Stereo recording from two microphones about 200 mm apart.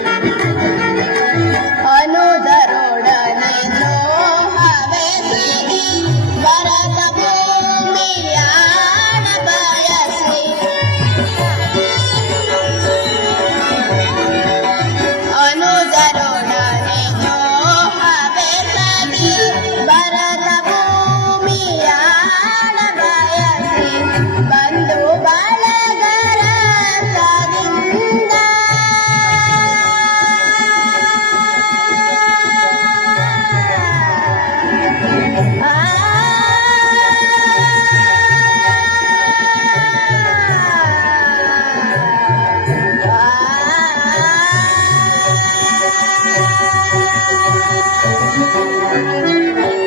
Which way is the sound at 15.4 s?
60° right (ahead or behind).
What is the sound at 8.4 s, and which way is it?
Music, 65° right (ahead or behind).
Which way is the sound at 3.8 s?
45° right (ahead or behind).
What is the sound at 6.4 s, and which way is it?
Music, 45° right (ahead or behind).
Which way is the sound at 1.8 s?
50° right (ahead or behind).